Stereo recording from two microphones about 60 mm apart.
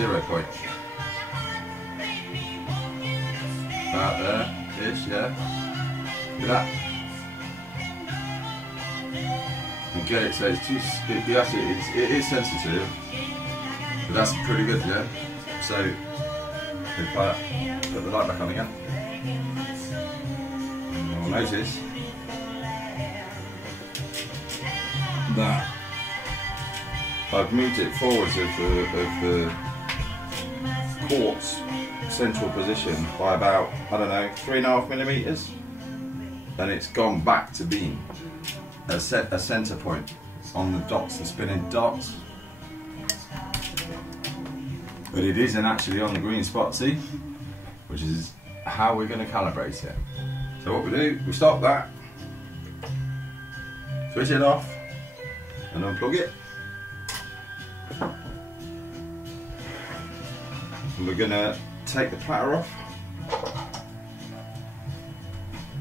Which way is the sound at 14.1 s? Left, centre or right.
Left.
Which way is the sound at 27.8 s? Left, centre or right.
Left.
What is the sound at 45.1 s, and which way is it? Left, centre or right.
Speech, left.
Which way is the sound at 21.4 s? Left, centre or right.
Left.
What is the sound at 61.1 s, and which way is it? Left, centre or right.
Speech, left.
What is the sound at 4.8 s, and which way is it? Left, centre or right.
Speech, left.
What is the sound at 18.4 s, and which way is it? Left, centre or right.
Speech, left.